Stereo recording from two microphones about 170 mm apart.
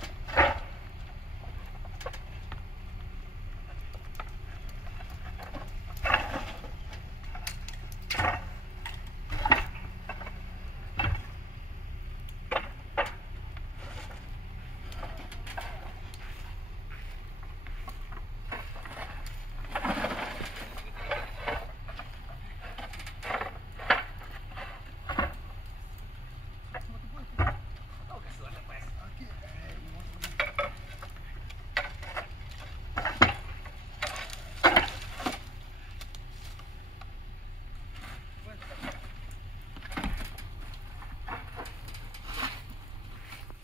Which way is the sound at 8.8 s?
20° left (ahead or behind).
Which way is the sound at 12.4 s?
10° left (ahead or behind).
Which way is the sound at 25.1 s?
25° left (ahead or behind).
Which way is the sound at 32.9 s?
20° left (ahead or behind).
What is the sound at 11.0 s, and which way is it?
Vehicle, 30° left (ahead or behind).